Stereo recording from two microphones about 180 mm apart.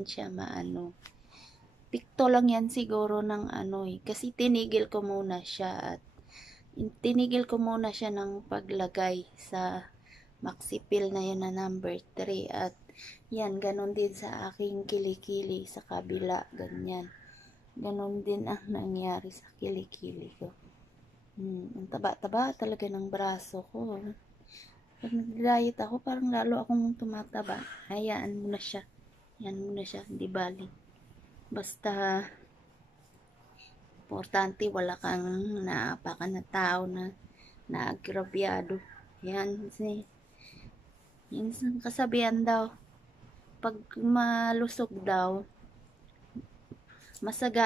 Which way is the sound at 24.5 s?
15° left (ahead or behind).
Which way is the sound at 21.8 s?
15° left (ahead or behind).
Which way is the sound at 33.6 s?
10° left (ahead or behind).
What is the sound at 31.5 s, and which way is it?
A woman's voice, 10° left (ahead or behind).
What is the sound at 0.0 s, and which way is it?
A woman's voice, centre (ahead or behind).